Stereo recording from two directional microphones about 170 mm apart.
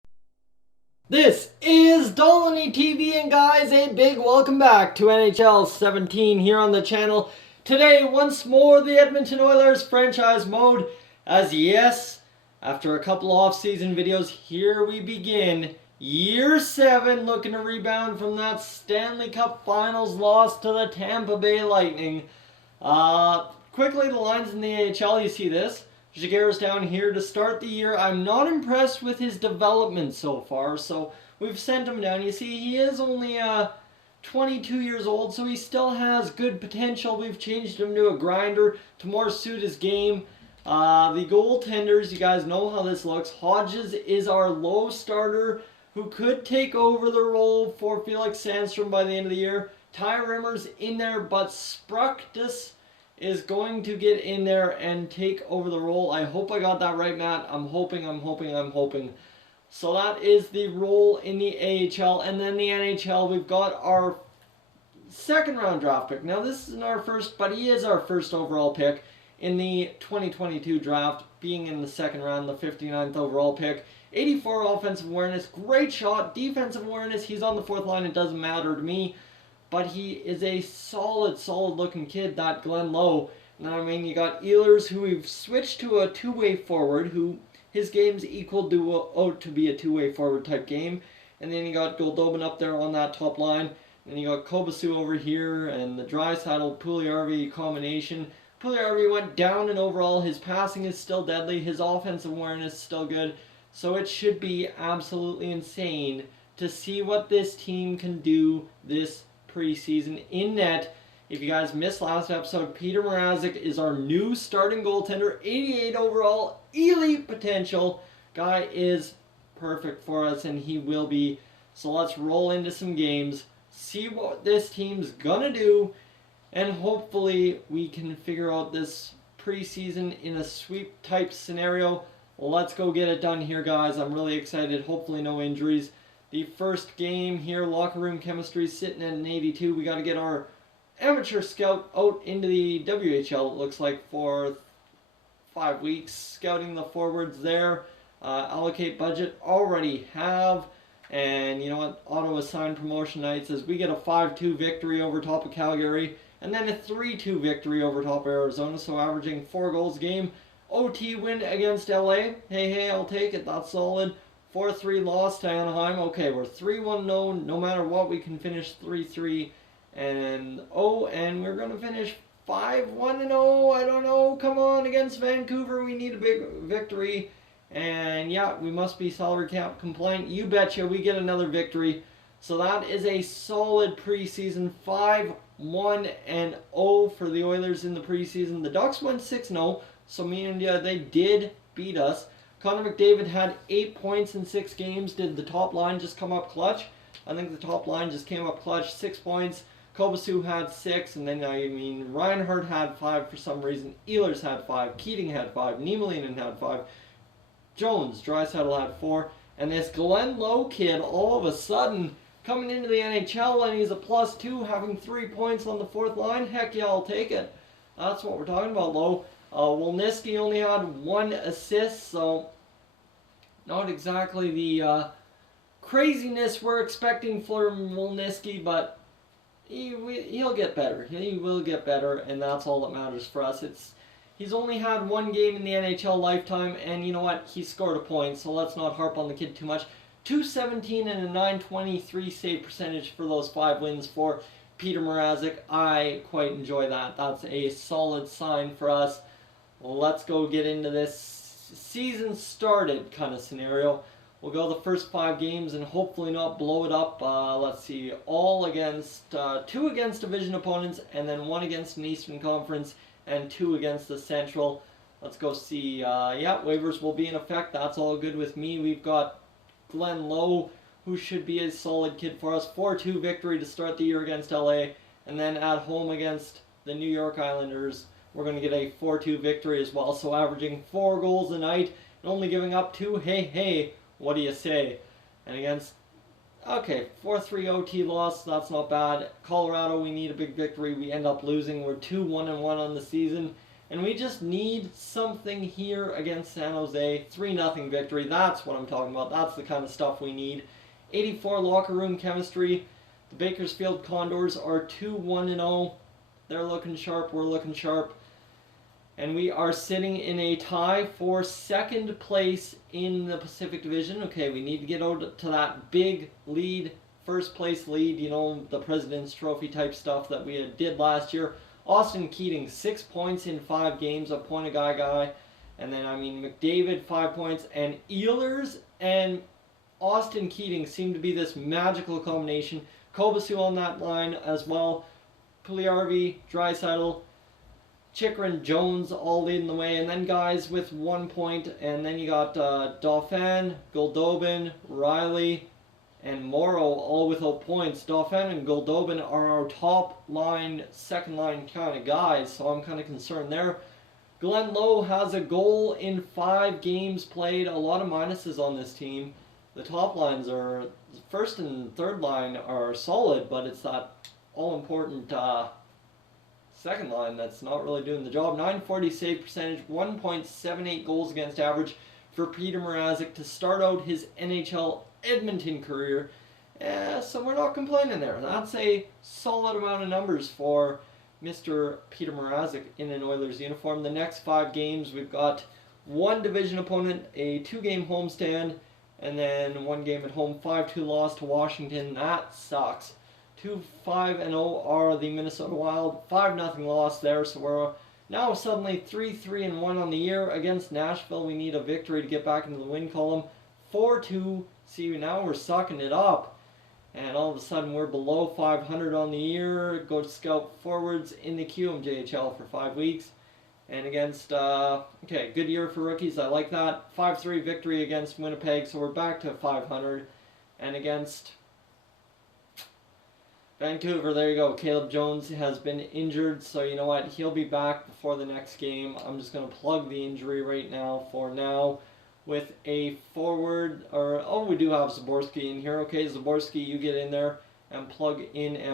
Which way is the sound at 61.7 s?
70° right (ahead or behind).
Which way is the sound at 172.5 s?
65° right (ahead or behind).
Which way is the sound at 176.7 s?
70° right (ahead or behind).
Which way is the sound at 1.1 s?
35° right (ahead or behind).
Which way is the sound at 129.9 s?
60° right (ahead or behind).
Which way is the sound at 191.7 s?
65° right (ahead or behind).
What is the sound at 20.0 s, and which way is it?
Speech, 50° right (ahead or behind).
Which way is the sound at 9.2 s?
65° right (ahead or behind).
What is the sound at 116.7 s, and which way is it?
Speech, 70° right (ahead or behind).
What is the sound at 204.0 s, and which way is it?
Speech, 65° right (ahead or behind).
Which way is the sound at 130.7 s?
45° right (ahead or behind).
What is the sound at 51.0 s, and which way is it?
Speech, 60° right (ahead or behind).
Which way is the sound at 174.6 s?
70° right (ahead or behind).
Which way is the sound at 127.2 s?
65° right (ahead or behind).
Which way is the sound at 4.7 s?
30° right (ahead or behind).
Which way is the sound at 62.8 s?
55° right (ahead or behind).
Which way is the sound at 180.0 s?
65° right (ahead or behind).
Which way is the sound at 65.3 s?
55° right (ahead or behind).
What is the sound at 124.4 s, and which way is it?
Speech, 65° right (ahead or behind).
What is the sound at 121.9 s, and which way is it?
Speech, 65° right (ahead or behind).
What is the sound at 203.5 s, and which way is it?
Speech, 50° right (ahead or behind).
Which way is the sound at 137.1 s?
40° right (ahead or behind).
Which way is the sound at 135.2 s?
50° right (ahead or behind).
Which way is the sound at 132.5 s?
60° right (ahead or behind).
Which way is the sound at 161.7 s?
65° right (ahead or behind).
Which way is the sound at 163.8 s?
55° right (ahead or behind).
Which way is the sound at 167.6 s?
65° right (ahead or behind).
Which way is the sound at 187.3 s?
65° right (ahead or behind).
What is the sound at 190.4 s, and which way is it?
Speech, 60° right (ahead or behind).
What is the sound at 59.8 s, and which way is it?
Speech, 65° right (ahead or behind).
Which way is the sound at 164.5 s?
65° right (ahead or behind).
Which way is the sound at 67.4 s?
65° right (ahead or behind).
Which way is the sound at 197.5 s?
70° right (ahead or behind).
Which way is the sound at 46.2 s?
65° right (ahead or behind).